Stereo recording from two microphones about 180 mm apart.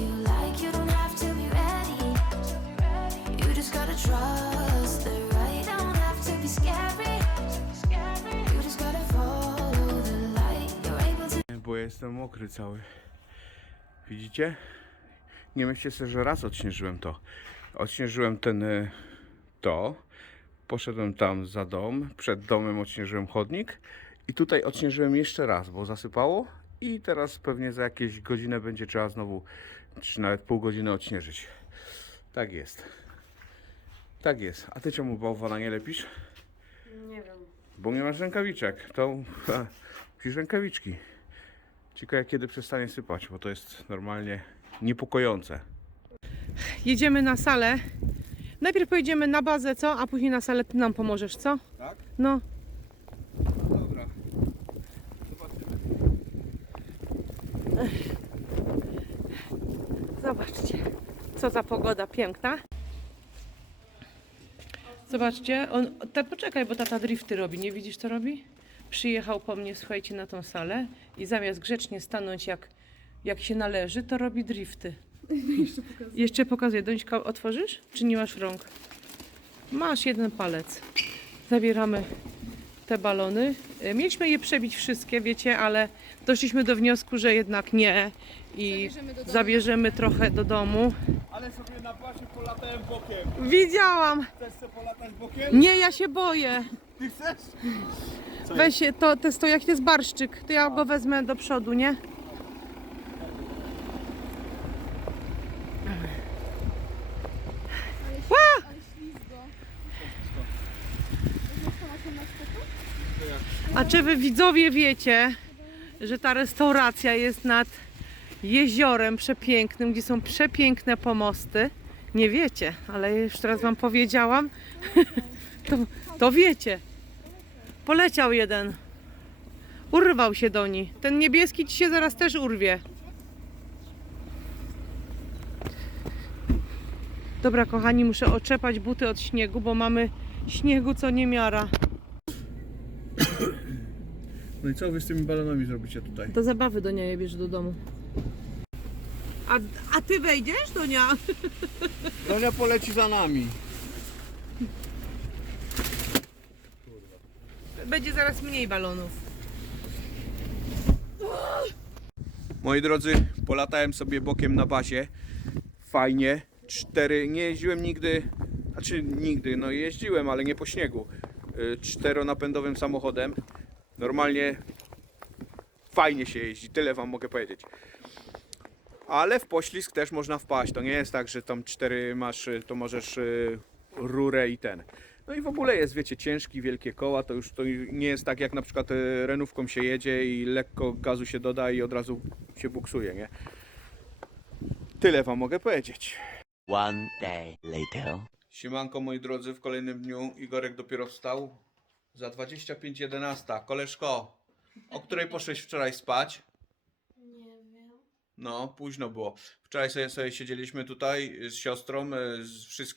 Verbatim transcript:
Feel like you don't have to be ready. You just gotta trust the right. Don't have to be scary. You just gotta follow the light. You're able to. Bo jestem mokry cały. Widzicie? Nie myślcie sobie, że raz odśnieżyłem to. Odśnieżyłem ten to. Poszedłem tam za dom. Przed domem odśnieżyłem chodnik. I tutaj odśnieżyłem jeszcze raz, bo zasypało. I teraz pewnie za jakieś godzinę będzie trzeba znowu, czy nawet pół godziny odśnieżyć. Tak jest. Tak jest. A ty czemu bałwana nie lepisz? Nie wiem. Bo nie masz rękawiczek. To musisz rękawiczki. Ciekawe kiedy przestanie sypać, bo to jest normalnie niepokojące. Jedziemy na salę. Najpierw pojedziemy na bazę, co? A później na salę ty nam pomożesz, co? Tak? No. No dobra. Zobaczymy. Zobaczcie, co za pogoda piękna. Zobaczcie, on, ta, poczekaj, bo tata drifty robi, nie widzisz co robi? Przyjechał po mnie, słuchajcie, na tą salę i zamiast grzecznie stanąć jak, jak się należy, to robi drifty. Jeszcze pokazuję. Jeszcze pokazuję. Doniczka, otworzysz? Czy nie masz rąk? Masz jeden palec. Zabieramy te balony. Mieliśmy je przebić wszystkie, wiecie, ale doszliśmy do wniosku, że jednak nie i zabierzemy, zabierzemy trochę do domu. Ale sobie na plaży polatałem bokiem. Widziałam. Chcesz sobie polatać bokiem? Nie, ja się boję. Ty chcesz? Co Weź się, to, to jest to jak to jest barszczyk, to ja go wezmę do przodu, nie? Ła! A czy wy widzowie wiecie, że ta restauracja jest nad jeziorem przepięknym, gdzie są przepiękne pomosty? Nie wiecie, ale już teraz wam powiedziałam. to, to wiecie. Poleciał jeden. Urwał się do niej. Ten niebieski ci się zaraz też urwie. Dobra, kochani, muszę oczepać buty od śniegu, bo mamy śniegu co niemiara. No i co wy z tymi balonami zrobicie tutaj? Do zabawy do niej je bierz do domu. A, a ty wejdziesz, Donia? Donia poleci za nami. Będzie zaraz mniej balonów. Moi drodzy, polatałem sobie bokiem na bazie. Fajnie. Cztery, nie jeździłem nigdy, znaczy nigdy, no jeździłem, ale nie po śniegu. Czteronapędowym samochodem. Normalnie fajnie się jeździ, tyle wam mogę powiedzieć. Ale w poślizg też można wpaść. To nie jest tak, że tam cztery masz, to możesz rurę i ten. No i w ogóle jest, wiecie, ciężki, wielkie koła, to już to nie jest tak jak na przykład renówką się jedzie i lekko gazu się doda i od razu się buksuje, nie? Tyle wam mogę powiedzieć. One day later. Siemanko moi drodzy, w kolejnym dniu Igorek dopiero wstał. Za dwadzieścia pięć jedenaście. Koleżko, o której poszłeś wczoraj spać? Nie wiem. No, późno było. Wczoraj sobie, sobie siedzieliśmy tutaj z siostrą, z wszystkimi.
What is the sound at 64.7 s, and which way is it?
Speech, centre (ahead or behind).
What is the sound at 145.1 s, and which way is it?
Speech, 5° left (ahead or behind).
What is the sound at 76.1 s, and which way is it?
Speech, centre (ahead or behind).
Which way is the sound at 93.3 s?
15° left (ahead or behind).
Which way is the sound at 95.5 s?
25° left (ahead or behind).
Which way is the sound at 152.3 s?
45° left (ahead or behind).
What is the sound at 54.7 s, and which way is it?
Boat, 10° right (ahead or behind).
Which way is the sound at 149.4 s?
35° right (ahead or behind).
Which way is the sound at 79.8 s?
10° left (ahead or behind).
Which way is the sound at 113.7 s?
15° left (ahead or behind).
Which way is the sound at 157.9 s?
10° right (ahead or behind).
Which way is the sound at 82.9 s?
15° left (ahead or behind).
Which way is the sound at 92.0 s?
30° left (ahead or behind).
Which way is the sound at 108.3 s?
15° left (ahead or behind).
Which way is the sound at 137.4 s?
20° left (ahead or behind).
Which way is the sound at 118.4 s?
15° left (ahead or behind).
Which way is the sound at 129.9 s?
20° left (ahead or behind).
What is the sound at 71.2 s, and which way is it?
Speech, 10° left (ahead or behind).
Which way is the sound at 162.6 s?
Centre (ahead or behind).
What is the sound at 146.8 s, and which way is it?
Speech, 30° right (ahead or behind).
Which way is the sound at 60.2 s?
5° left (ahead or behind).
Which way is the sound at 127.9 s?
15° left (ahead or behind).